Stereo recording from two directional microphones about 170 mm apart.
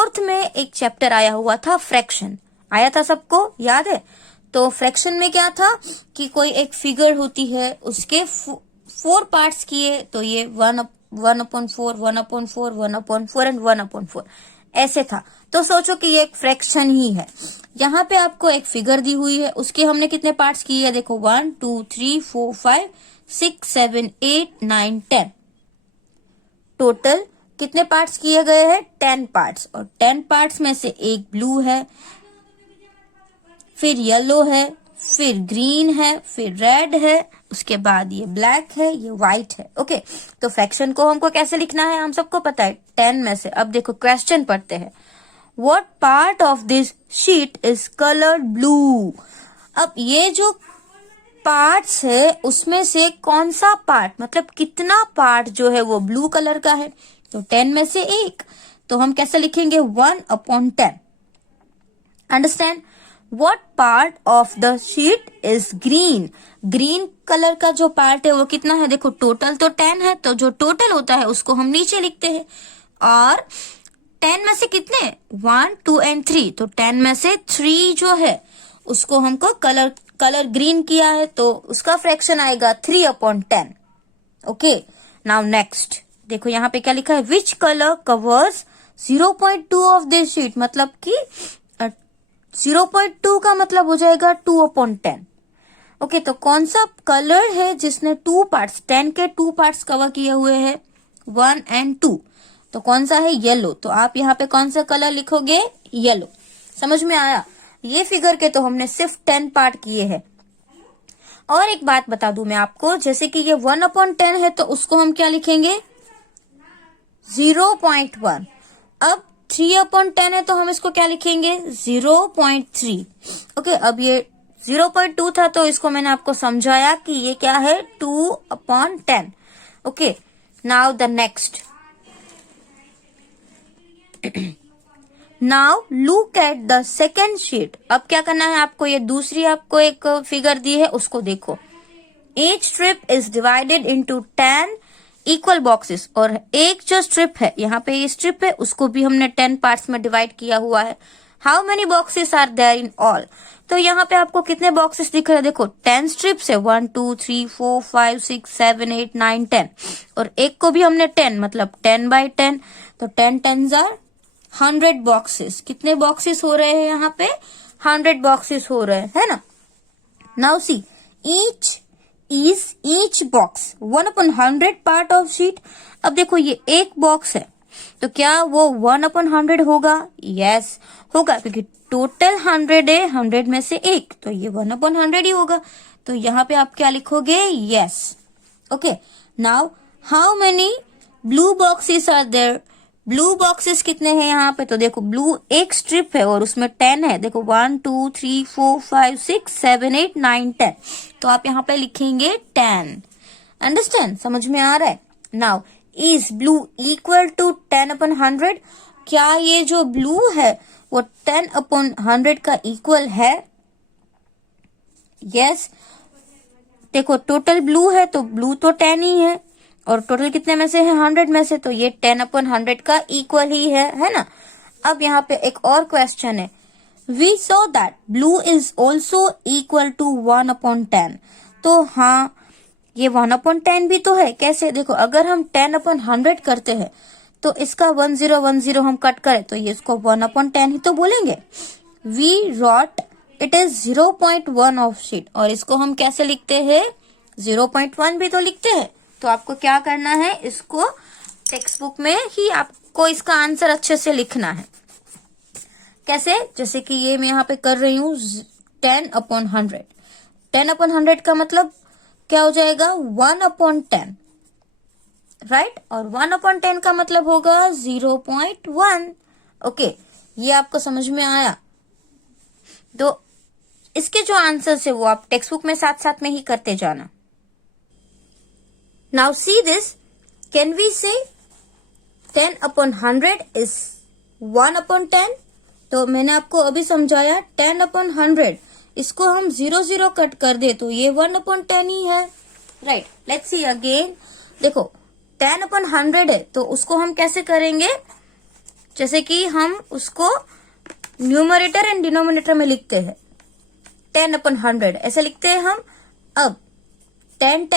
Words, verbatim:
Fourth में एक chapter आया हुआ था फ्रैक्शन, आया था, सबको याद है। तो फ्रैक्शन में क्या था कि कोई एक फिगर होती है, उसके फोर पार्ट्स किए तो ये one one upon four, one upon four, one upon four and one upon four ऐसे था। तो सोचो कि ये एक फ्रैक्शन ही है। यहाँ पे आपको एक फिगर दी हुई है, उसके हमने कितने पार्ट्स किए हैं, देखो one two three four five six seven eight nine ten, total कितने पार्ट्स किए गए हैं, टेन पार्ट्स। और टेन पार्ट्स में से एक ब्लू है, फिर येलो है, फिर ग्रीन है, फिर रेड है, उसके बाद ये ब्लैक है, ये व्हाइट है। ओके, तो फ्रैक्शन को हमको कैसे लिखना है, हम सबको पता है, टेन में से। अब देखो क्वेश्चन पढ़ते हैं, what part of this sheet is coloured blue. अब ये जो पार्ट्स है उसमें से कौन सा पार्ट, मतलब कितना पार्ट जो है वो ब्लू कलर का है, तो टेन में से एक, तो हम कैसे लिखेंगे, one upon ten. Understand. What part of the sheet is green? Green colour का जो पार्ट है वो कितना है, देखो टोटल तो टेन है, तो जो टोटल होता है उसको हम नीचे लिखते हैं। और टेन में से कितने, वन टू एंड थ्री, तो टेन में से थ्री जो है उसको हमको कलर कलर ग्रीन किया है, तो उसका फ्रैक्शन आएगा three upon ten. Okay, now next देखो यहाँ पे क्या लिखा है, which colour covers zero point two of this sheet, मतलब कि जीरो पॉइंट टू का मतलब हो जाएगा टू अपॉन टेन। ओके, तो कौन सा कलर है जिसने टू पार्ट्स, टेन के टू पार्ट्स कवर किए हुए हैं, वन एंड टू, तो कौन सा है, येलो। तो आप यहाँ पे कौन सा कलर लिखोगे, येलो। समझ में आया। ये फिगर के तो हमने सिर्फ टेन पार्ट किए हैं। और एक बात बता दूं मैं आपको, जैसे कि ये वन अपॉन टेन है तो उसको हम क्या लिखेंगे, जीरो पॉइंट वन। अब थ्री अपॉन टेन है तो हम इसको क्या लिखेंगे, जीरो पॉइंट थ्री। ओके, अब ये जीरो पॉइंट टू था तो इसको मैंने आपको समझाया कि ये क्या है, two upon ten. Okay, now the next, now look at the second sheet. अब क्या करना है आपको, ये दूसरी आपको एक फिगर दी है उसको देखो। Each strip is divided into ten equal boxes, और एक जो स्ट्रिप है, यहाँ पे ये स्ट्रिप है, उसको भी हमने टेन पार्ट्स में डिवाइड किया हुआ है। How many boxes are there in all, तो यहाँ पे आपको कितने बॉक्सेस दिख रहे हैं, देखो टेन स्ट्रिप्स है, one two three four five six seven eight nine ten, और एक को भी हमने टेन, मतलब टेन बाई टेन, तो ten tense are hundred boxes. कितने बॉक्सेस हो रहे हैं यहाँ पे, हंड्रेड बॉक्सेस हो रहे हैं, है ना। Now see, each is each box one upon hundred part of sheet. अब देखो ये एक बॉक्स है तो क्या वो वन अपॉन हंड्रेड होगा? यस होगा, क्योंकि टोटल हंड्रेड है, हंड्रेड में से एक, तो ये वन अपॉन हंड्रेड ही होगा. तो यहाँ पे आप क्या लिखोगे? Yes. Okay, now how many blue boxes are there? Blue boxes कितने हैं यहाँ पे? तो देखो ब्लू एक स्ट्रिप है और उसमें टेन है. देखो one two three four five six seven eight nine ten. तो आप यहाँ पे लिखेंगे टेन. अंडरस्टैंड? समझ में आ रहा है? Now is blue equal to ten upon hundred? क्या ये जो ब्लू है वो टेन अपॉन हंड्रेड का इक्वल है? यस. देखो टोटल ब्लू है तो ब्लू तो टेन ही है और टोटल कितने में से है? हंड्रेड में से. तो ये टेन अपॉन हंड्रेड का इक्वल ही है, है ना. अब यहाँ पे एक और क्वेश्चन है. We saw that blue is also equal to one upon ten. तो हाँ, ये वन अपॉन टेन भी तो है. कैसे? देखो अगर हम टेन अपॉन हंड्रेड करते हैं तो इसका वन जीरो वन जीरो हम कट करें तो ये इसको वन अपॉन टेन ही तो बोलेंगे. We rot it is zero point one of sheet. और इसको हम कैसे लिखते हैं? जीरो पॉइंट वन भी तो लिखते हैं. तो आपको क्या करना है? इसको टेक्स्ट बुक में ही आपको इसका आंसर अच्छे से लिखना है. कैसे? जैसे कि ये मैं यहाँ पे कर रही हूँ ten upon hundred. Ten upon hundred का मतलब क्या हो जाएगा? One upon ten, right. और वन अपॉन टेन का मतलब होगा जीरो पॉइंट वन. ओके, ये आपको समझ में आया? तो इसके जो आंसर्स है वो आप टेक्स्ट बुक में साथ साथ में ही करते जाना. Now see this. Can we से ten upon hundred is one upon ten? तो मैंने आपको अभी समझाया टेन अपॉन हंड्रेड, इसको हम जीरो जीरो कट कर दे तो ये वन अपॉन टेन ही है, राइट. Let's see again. देखो टेन अपॉन हंड्रेड है तो उसको हम कैसे करेंगे? जैसे कि हम उसको न्यूमरेटर एंड डिनोमिनेटर में लिखते हैं. टेन अपॉन हंड्रेड ऐसे लिखते हैं हम. अब टेन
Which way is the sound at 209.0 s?
25° right (ahead or behind).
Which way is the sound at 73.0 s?
55° right (ahead or behind).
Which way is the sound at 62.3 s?
15° right (ahead or behind).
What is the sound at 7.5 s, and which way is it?
A woman's voice, 20° right (ahead or behind).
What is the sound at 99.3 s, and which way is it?
Speech, 30° right (ahead or behind).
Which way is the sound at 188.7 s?
25° right (ahead or behind).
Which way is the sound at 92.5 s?
15° right (ahead or behind).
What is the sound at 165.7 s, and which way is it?
A woman's voice, 35° right (ahead or behind).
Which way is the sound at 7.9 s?
35° right (ahead or behind).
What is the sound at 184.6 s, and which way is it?
A woman's voice, 30° right (ahead or behind).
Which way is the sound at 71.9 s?
40° right (ahead or behind).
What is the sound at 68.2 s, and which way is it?
Speech, 55° right (ahead or behind).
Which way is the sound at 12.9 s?
20° right (ahead or behind).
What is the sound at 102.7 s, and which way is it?
A woman's voice, 20° right (ahead or behind).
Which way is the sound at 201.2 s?
50° right (ahead or behind).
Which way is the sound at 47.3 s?
10° right (ahead or behind).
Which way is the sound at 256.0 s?
10° right (ahead or behind).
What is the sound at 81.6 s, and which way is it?
A woman's voice, 15° right (ahead or behind).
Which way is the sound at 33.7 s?
30° right (ahead or behind).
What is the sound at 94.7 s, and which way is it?
A woman's voice, 10° right (ahead or behind).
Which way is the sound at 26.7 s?
10° right (ahead or behind).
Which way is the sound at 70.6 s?
75° right (ahead or behind).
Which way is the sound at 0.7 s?
Centre (ahead or behind).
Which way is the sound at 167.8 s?
10° right (ahead or behind).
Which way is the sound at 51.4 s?
15° right (ahead or behind).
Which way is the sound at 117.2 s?
20° right (ahead or behind).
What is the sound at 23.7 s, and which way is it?
A woman's voice, 35° right (ahead or behind).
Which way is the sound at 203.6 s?
25° right (ahead or behind).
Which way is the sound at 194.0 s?
15° right (ahead or behind).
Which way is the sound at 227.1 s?
25° right (ahead or behind).